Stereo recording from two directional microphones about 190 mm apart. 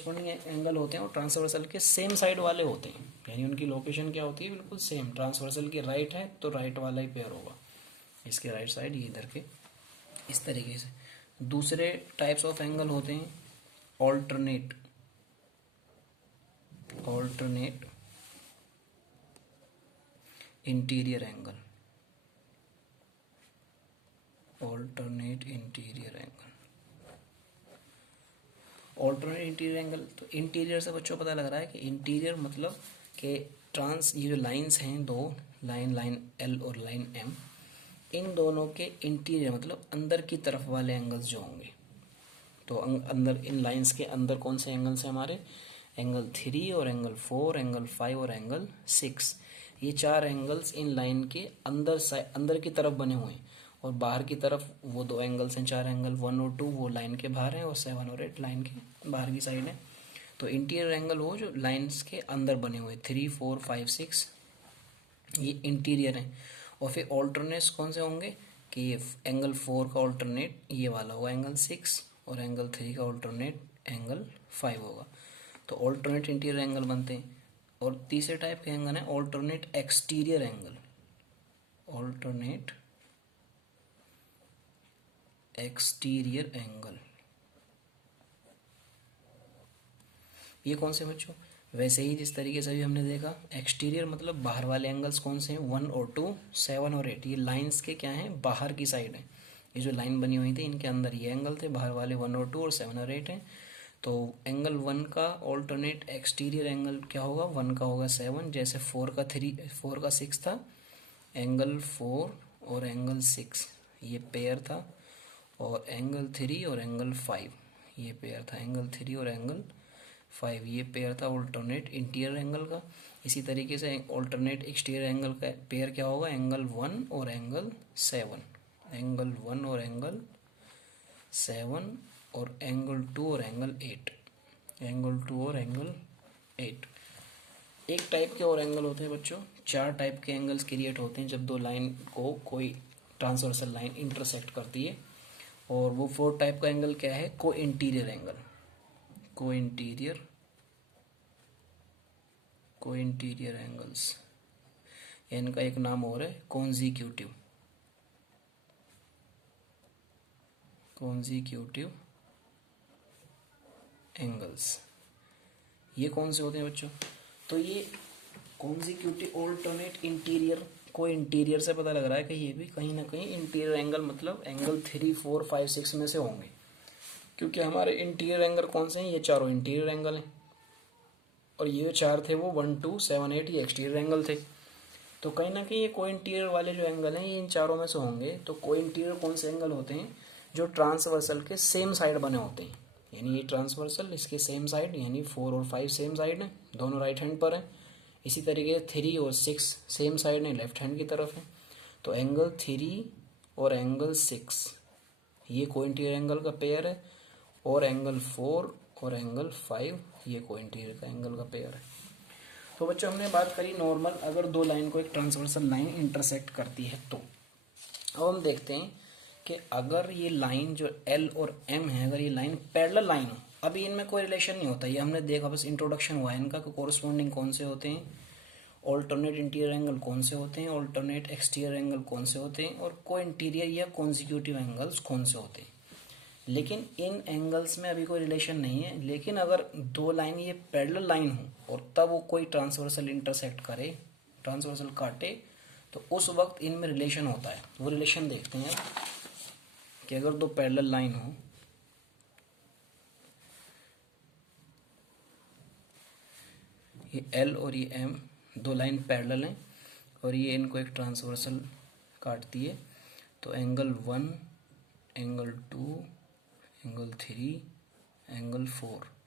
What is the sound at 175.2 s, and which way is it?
Speech, 25° left (ahead or behind).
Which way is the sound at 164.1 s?
55° left (ahead or behind).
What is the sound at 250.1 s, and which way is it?
Speech, 45° left (ahead or behind).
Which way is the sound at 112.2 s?
50° left (ahead or behind).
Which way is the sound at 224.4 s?
50° left (ahead or behind).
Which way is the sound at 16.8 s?
55° left (ahead or behind).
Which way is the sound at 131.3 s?
50° left (ahead or behind).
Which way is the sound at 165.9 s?
50° left (ahead or behind).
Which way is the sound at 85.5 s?
55° left (ahead or behind).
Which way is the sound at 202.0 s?
30° left (ahead or behind).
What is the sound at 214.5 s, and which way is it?
Speech, 40° left (ahead or behind).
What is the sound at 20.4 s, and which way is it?
Speech, 60° left (ahead or behind).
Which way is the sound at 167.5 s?
30° left (ahead or behind).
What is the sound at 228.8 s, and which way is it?
Speech, 35° left (ahead or behind).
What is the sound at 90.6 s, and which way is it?
Speech, 50° left (ahead or behind).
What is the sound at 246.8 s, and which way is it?
Speech, 45° left (ahead or behind).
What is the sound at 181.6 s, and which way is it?
Speech, 30° left (ahead or behind).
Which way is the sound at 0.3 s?
50° left (ahead or behind).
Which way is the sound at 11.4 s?
60° left (ahead or behind).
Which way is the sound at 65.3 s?
50° left (ahead or behind).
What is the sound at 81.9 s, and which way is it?
Speech, 55° left (ahead or behind).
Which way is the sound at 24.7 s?
60° left (ahead or behind).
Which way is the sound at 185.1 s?
30° left (ahead or behind).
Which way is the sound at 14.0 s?
55° left (ahead or behind).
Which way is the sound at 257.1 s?
60° left (ahead or behind).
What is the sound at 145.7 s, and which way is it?
Speech, 55° left (ahead or behind).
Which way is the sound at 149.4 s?
55° left (ahead or behind).